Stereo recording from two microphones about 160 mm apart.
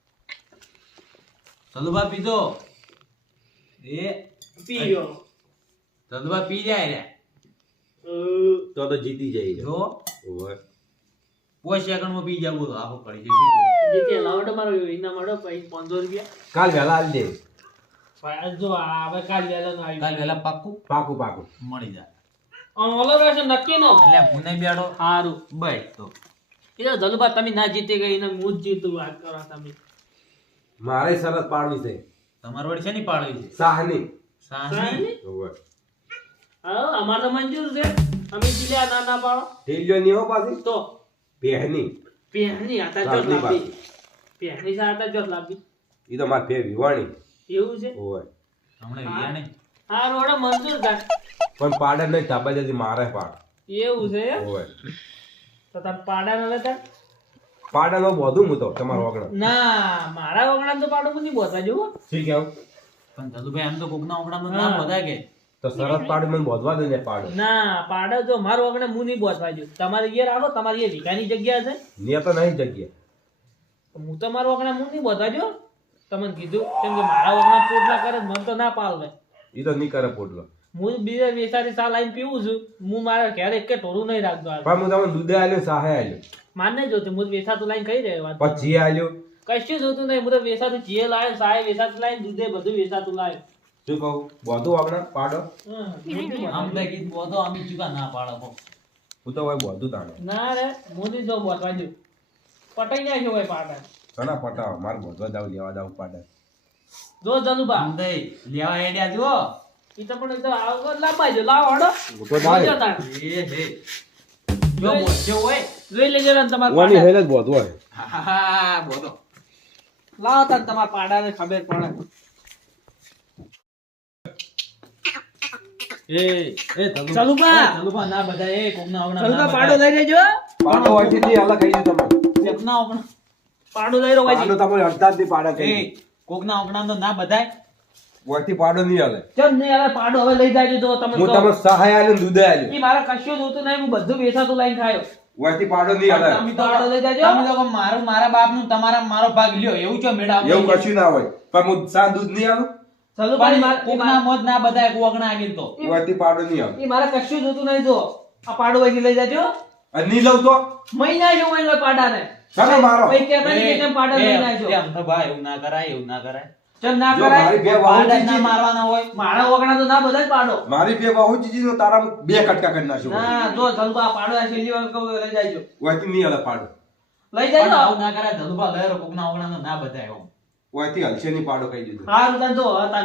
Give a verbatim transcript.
ચંદુભા પીધો એ પી ગયો ચંદુભા પી જાય રે તો તો જીતી જાય જો ઓય પાંચ સેકન્ડ માં પી જાય બોલો આખો કરી જશે જીતે લાવડ મારો ઇનામ મળો પાંચસો રૂપિયા કાલ વેલા આલ દે ભાઈ જો હવે કાલ વેલા નો આવી કાલ વેલા પાકું પાકું પાકું મળી જાય ઓલો રહેશે નક્કી નો એટલે હું નહીં બેડો સારું બસ તો એ જલુભા તમે ના જીતે ગઈ ને હું જ જીતું વાત કરો તમે મારે શરત પાડવી છે તમાર વડી છે ની પાડવી છે સાહની સાહની ઓય હા અમાર તો મંજૂર છે અમે જીલ્યા ના ના પાડો ઢીલ્યો ની હો પાછી તો પહેની પહેની આતા જો લાવી પહેની સાતા જો લાવી ઈ તો માર ફેર વિવાણી એવું છે ઓય હમણે વિવાણી હા રોડા મંજૂર થાય પણ પાડા નહીં ધાબા જલ્દી મારે પાડ એવું છે ઓય તો તાર પાડા ન લેતા પાડા નો બોધું હું તો તમારો ઓગણા ના મારા ઓગણા તો પાડો મને બોધા જો ઠીક આવ પણ જલુભાઈ આમ તો કોકના ઓગણા માં ના બોધા કે તો શરત પાડ મને બોધવા દે ને પાડ ના પાડા જો મારો ઓગણા હું નહીં બોધવા જો તમારે યાર આવો તમારી એ લીકાની જગ્યા છે ને તો નહીં જગ્યા હું તો મારો ઓગણા હું નહીં બોધવા જો તમને કીધું કેમ કે મારા ઓગણા પોટલા કરે મન તો ના પાલવે ઈ તો નહીં કરે પોટલો હું બીજા વેસારી સા લાઈન પીવું છું હું મારા ઘરે એક કે ટોરું નહીં રાખતો પણ હું તમને દૂધ આલ્યો સાહે આલ્યો માન નહીં જોતું હું વેસાતું લાઈન કહી રહ્યો વાત પછી આલ્યો કશું જોતું નહીં હું તો વેસાતું જીએ લાયો સાહે વેસાતું લાઈન દૂધે બધું વેસાતું લાયો શું કહું બધું આગળ પાડો આમ તો કીધું બધું આમી ચુકા ના પાડો હું તો ભાઈ બધું તાણે ના રે મોદી જો બોતવા જો પટાઈ જાય છે ભાઈ પાડા કના પટાવ માર બોધવા જાવ લેવા જાવ પાડા જો જલુબા આમ દે લેવા હેડ્યા જો ઈ તો પણ તો આવો લાંબા જો લાવ હડો તો દાય એ હે જો બોજો હોય લઈ લેજો ને તમાર પાડા ઓની હેલે જ બોધો હોય હા હા બોધો લાવ તન તમાર પાડાને ખબર પડે એ એ ચલુબા ચલુબા ના બધા એ કોમના આવના ચલુબા પાડો લઈ લેજો પાડો વાટીથી આલા કહી દે તમે કોકના આવના પાડો લઈ રો વાજી પાડો તમે અડધા થી પાડા કહી કોકના આવના તો ના બધાય વાટી પાડો નહીં આલે ચમ નહીં આલે પાડો હવે લઈ જાજો તો તમે હું તમે સહાય આલે દૂધ આલે ઈ મારા કશું જોતું નહીં હું બધું વેસાતું લાઈન ખાયો વાટી પાડો નહીં આલે તમે તો પાડો લઈ જાજો તમે લોકો મારું મારા બાપનું તમારા મારો ભાગ લ્યો એવું છો મેડા એવું કશું ના હોય પણ હું સા દૂધ નહીં આલું ચલો ભાઈ કોકના મોજ ના બધાય કોકના આગળ તો વાટી પાડો નહીં આલે ઈ મારા કશું જોતું નહીં જો આ પાડો વાજી લઈ જાજો અને નહીં લઉં તો મહિના જો મહિના પાડાને તમે મારો ભાઈ કે ભાઈ કેમ પાડા લઈ જાજો એમ તો ભાઈ એવું ના કરાય એવું ના કરાય ચમ ના કરાય પાડા ના મારવાના હોય મારા ઓગણા તો ના બધાય પાડો મારી બે બાહુ જીજી તો તારા બે કટકા કરી નાખ્યો ના જો જલબા પાડો આ છેલ્લી વાર કહું લઈ જાજો વાતી નહીં આલે પાડો લઈ જાજો આવ ના કરાય જલબા લેરો કોકના ઓગણા તો ના બધાય હો વાતી હલશે ની પાડો કહી દીધું હારું તન જો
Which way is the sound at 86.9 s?
40° left (ahead or behind).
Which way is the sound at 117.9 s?
25° left (ahead or behind).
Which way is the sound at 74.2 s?
45° left (ahead or behind).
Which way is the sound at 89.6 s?
40° left (ahead or behind).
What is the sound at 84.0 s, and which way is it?
A man's voice, 45° left (ahead or behind).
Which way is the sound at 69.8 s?
40° left (ahead or behind).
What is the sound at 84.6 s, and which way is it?
A man's voice, 5° left (ahead or behind).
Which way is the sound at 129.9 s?
Centre (ahead or behind).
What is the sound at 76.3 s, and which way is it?
Speech, centre (ahead or behind).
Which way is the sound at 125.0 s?
10° left (ahead or behind).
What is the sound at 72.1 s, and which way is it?
A man's voice, 5° left (ahead or behind).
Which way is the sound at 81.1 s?
45° left (ahead or behind).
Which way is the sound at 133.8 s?
5° left (ahead or behind).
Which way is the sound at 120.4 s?
35° left (ahead or behind).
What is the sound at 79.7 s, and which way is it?
A man's voice, 10° left (ahead or behind).